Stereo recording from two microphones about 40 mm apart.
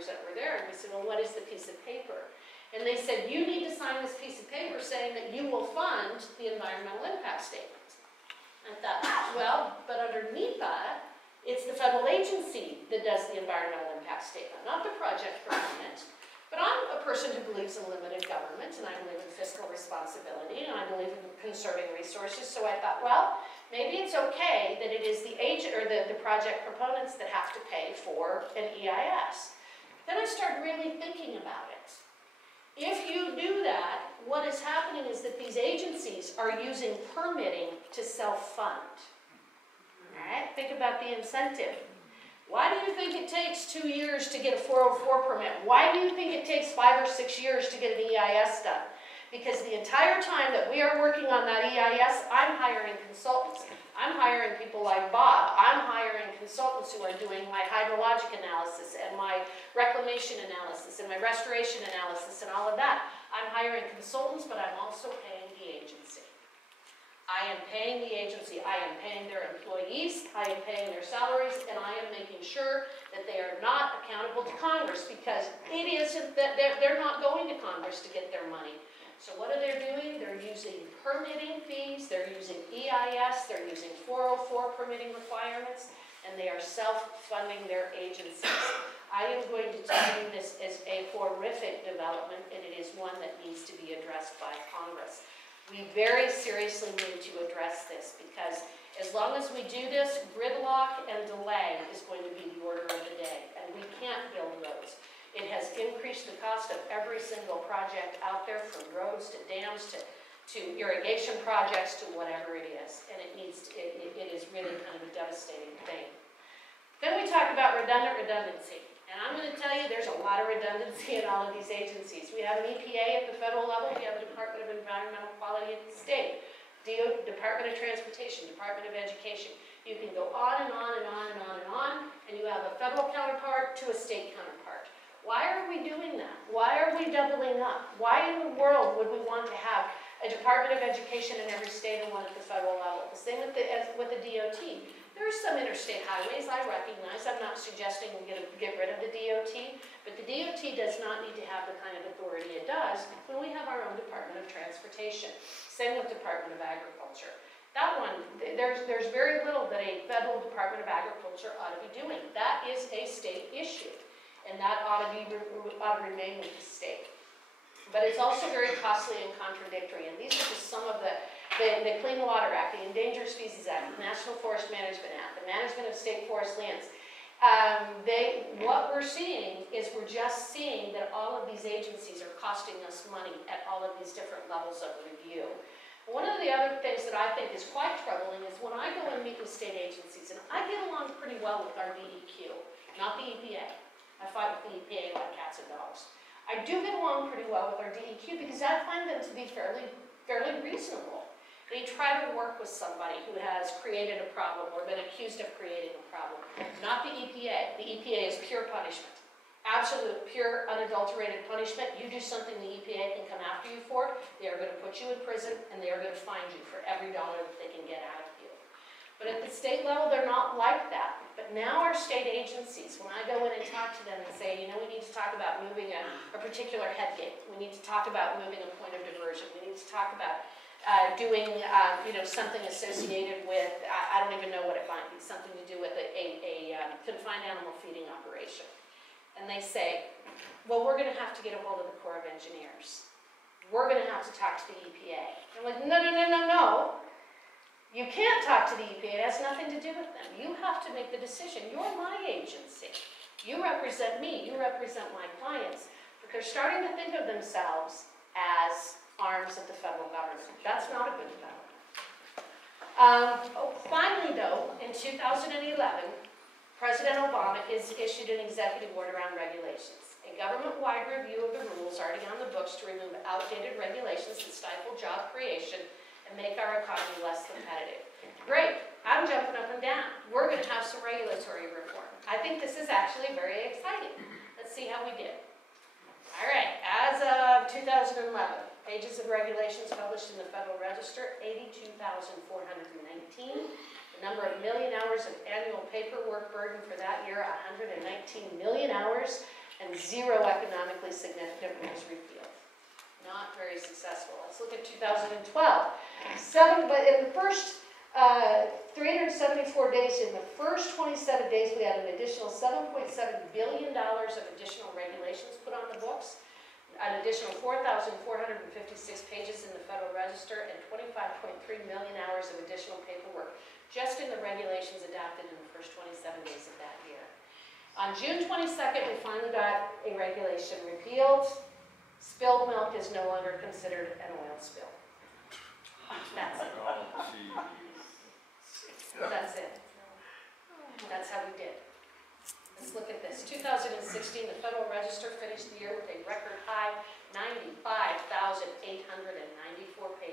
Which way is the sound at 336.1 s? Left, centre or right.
Centre.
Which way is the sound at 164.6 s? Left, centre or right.
Centre.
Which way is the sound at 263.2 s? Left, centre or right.
Centre.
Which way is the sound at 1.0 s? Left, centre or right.
Centre.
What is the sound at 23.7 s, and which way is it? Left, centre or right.
A woman's voice, centre.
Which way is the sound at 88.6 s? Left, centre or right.
Centre.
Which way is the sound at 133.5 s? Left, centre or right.
Centre.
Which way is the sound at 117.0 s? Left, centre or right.
Centre.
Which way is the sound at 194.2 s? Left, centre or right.
Centre.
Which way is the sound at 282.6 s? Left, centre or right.
Centre.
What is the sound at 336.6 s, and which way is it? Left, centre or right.
A man's voice, centre.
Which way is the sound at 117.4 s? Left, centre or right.
Centre.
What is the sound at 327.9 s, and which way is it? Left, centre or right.
A woman's voice, centre.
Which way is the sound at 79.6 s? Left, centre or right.
Centre.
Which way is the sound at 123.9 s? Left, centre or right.
Centre.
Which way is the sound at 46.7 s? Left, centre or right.
Centre.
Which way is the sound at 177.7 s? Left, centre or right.
Centre.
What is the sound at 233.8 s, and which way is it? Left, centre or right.
A woman's voice, centre.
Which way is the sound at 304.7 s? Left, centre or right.
Centre.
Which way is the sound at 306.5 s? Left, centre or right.
Centre.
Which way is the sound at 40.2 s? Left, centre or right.
Centre.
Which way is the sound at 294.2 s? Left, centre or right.
Centre.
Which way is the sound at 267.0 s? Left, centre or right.
Centre.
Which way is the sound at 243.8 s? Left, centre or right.
Centre.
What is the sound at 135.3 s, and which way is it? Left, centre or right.
A woman's voice, centre.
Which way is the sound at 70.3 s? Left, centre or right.
Centre.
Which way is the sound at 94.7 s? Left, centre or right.
Centre.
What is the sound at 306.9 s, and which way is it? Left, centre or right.
A woman's voice, centre.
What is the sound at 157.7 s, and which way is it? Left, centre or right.
A woman's voice, centre.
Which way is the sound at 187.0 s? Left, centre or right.
Centre.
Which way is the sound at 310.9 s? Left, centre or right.
Centre.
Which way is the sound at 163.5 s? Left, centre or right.
Centre.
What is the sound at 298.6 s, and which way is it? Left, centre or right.
A woman's voice, centre.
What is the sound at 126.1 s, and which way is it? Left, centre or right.
A woman's voice, centre.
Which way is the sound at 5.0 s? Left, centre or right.
Centre.